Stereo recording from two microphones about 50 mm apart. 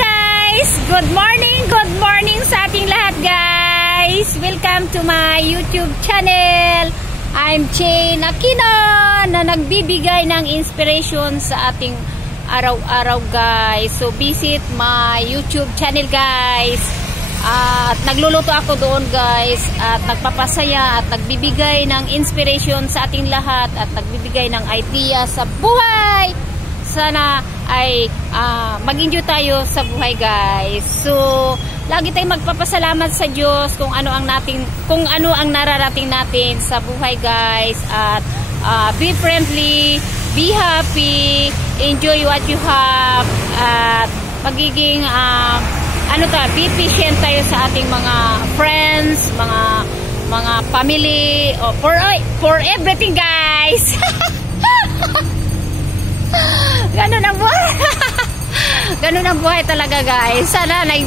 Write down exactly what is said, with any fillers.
Guys, good morning, good morning sa ating lahat guys. Welcome to my YouTube channel. I'm Chain Aquino na nagbibigay ng inspiration sa ating araw-araw guys. So visit my YouTube channel guys. At nagluluto ako doon guys at nagpapasaya at nagbibigay ng inspiration sa ating lahat at nagbibigay ng idea sa buhay. Sana ay uh, mag-enjoy tayo sa buhay guys. So lagi tayong magpapasalamat sa Diyos kung ano ang nating kung ano ang nararating natin sa buhay guys. At uh, be friendly, be happy, enjoy what you have, at magiging uh, ano ta, be patient tayo sa ating mga friends, mga mga family, oh, for for everything guys. Ganun ang buhay. Ganun ang buhay talaga guys. Sana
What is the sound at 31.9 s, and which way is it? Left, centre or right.
Speech, centre.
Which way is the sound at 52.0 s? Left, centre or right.
Right.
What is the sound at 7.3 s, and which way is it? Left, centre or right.
Speech, right.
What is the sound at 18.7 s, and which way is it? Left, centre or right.
Speech, right.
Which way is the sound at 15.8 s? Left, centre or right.
Right.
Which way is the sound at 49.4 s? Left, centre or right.
Right.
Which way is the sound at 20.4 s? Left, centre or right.
Right.